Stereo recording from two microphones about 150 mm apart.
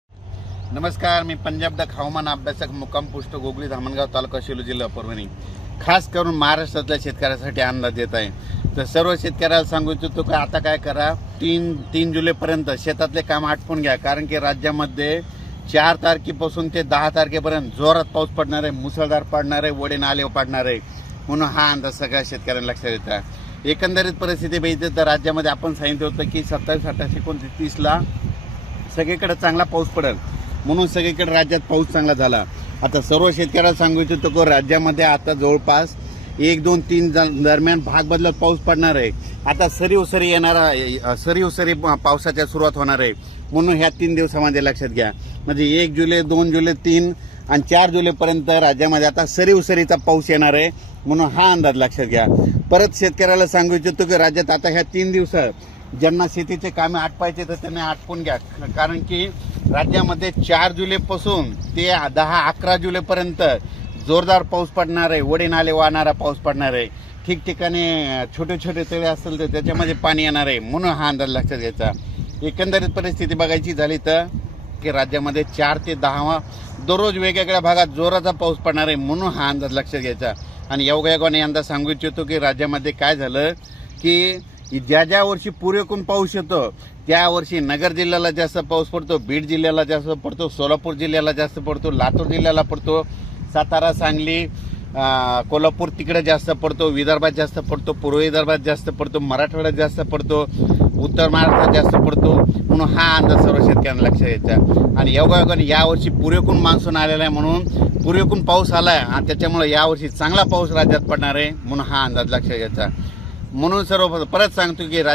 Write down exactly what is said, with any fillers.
नमस्कार, मी पंजाब डक हवामान अभ्यासक मुक्काम पोस्ट गोगली धामणगाव तालुका सेलू जिल्हा परभणी खास करून महाराष्ट्रातल्या शेतकऱ्यांसाठी अंदाज देत आहे। तर सर्व शेतकऱ्याला सांगू इच्छितो की आता काय करा, तीन तीन जुलैपर्यंत शेतातले काम आटपून घ्या, कारण की राज्यामध्ये चार तारखेपासून ते दहा तारखेपर्यंत जोरात पाऊस पडणार आहे, मुसळधार पडणार आहे, वडे नाले पडणार आहे, म्हणून हा अंदाज सगळ्या शेतकऱ्यांना लक्षात येतात। एकंदरीत परिस्थिती बघितली तर राज्यामध्ये आपण सांगितलं होतं की सत्तावीस अठ्ठावीस एकोणतीस तीसला सगळीकडे चांगला पाऊस पडेल, म्हणून सगळीकडे राज्यात पाऊस चांगला झाला। आता सर्व शेतकऱ्याला सांगू इच्छितो की राज्यामध्ये आता जवळपास एक दोन तीन दरम्यान भाग बदलत पाऊस पडणार आहे। आता सरीव सरी येणारा सरीव सरी पावसाच्या सुरुवात होणार आहे, म्हणून ह्या तीन दिवसामध्ये लक्षात घ्या। म्हणजे एक जुलै दोन जुलै तीन आणि चार जुलैपर्यंत राज्यामध्ये आता सरीव सरीचा पाऊस येणार आहे, म्हणून हा अंदाज लक्षात घ्या। परत शेतकऱ्याला सांगू इच्छितो की राज्यात आता ह्या तीन दिवसात ज्यांना शेतीचे कामे आटपायचे तर त्यांनी आटपून घ्या, कारण की राज्यामध्ये चार जुलैपासून ते दहा अकरा जुलैपर्यंत जोरदार पाऊस पडणार आहे, वडे नाले वाहणारा पाऊस पडणार आहे। ठिकठिकाणी छोटे छोटे तळे असतील तर त्याच्यामध्ये पाणी येणार आहे, म्हणून हा अंदाज लक्षात घ्यायचा। एकंदरीत परिस्थिती बघायची झाली तर की राज्यामध्ये चार ते दहा दररोज वेगवेगळ्या भागात जोराचा पाऊस पडणार आहे, म्हणून हा अंदाज लक्षात घ्यायचा। आणि योगायोगाने अंदाज सांगू इच्छितो की राज्यामध्ये काय झालं की ज्या ज्या वर्षी पुरेपूर पाऊस येतो त्या वर्षी नगर जिल्ह्याला जास्त पाऊस पडतो, बीड जिल्ह्याला जास्त पडतो, सोलापूर जिल्ह्याला जास्त पडतो, लातूर जिल्ह्याला पडतो, सातारा सांगली कोल्हापूर तिकडे जास्त पडतो, विदर्भात जास्त पडतो, पूर्व विदर्भात जास्त पडतो, मराठवाड्यात जास्त पडतो, उत्तर महाराष्ट्रात जास्त पडतो, म्हणून हा अंदाज सर्व शेतकऱ्यांना लक्षात घ्यायचा। आणि योगायोगाने यावर्षी पुरेपूर मान्सून आलेला आहे, म्हणून पुरेपूर पाऊस आला आहे आणि त्याच्यामुळे यावर्षी चांगला पाऊस राज्यात पडणार आहे, म्हणून हा अंदाज लक्षात घ्यायचा। म्हणून सर्व परत सांगतो की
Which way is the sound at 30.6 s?
40° right (ahead or behind).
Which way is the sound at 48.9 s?
65° right (ahead or behind).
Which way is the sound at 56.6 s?
35° right (ahead or behind).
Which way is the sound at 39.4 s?
55° right (ahead or behind).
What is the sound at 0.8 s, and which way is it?
Speech, centre (ahead or behind).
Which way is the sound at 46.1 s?
75° right (ahead or behind).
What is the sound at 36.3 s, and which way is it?
A man's voice, 80° right.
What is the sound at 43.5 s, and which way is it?
A man's voice, 50° right (ahead or behind).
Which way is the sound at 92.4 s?
5° left (ahead or behind).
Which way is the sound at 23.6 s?
Centre (ahead or behind).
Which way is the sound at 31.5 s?
65° right (ahead or behind).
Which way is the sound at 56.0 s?
70° right (ahead or behind).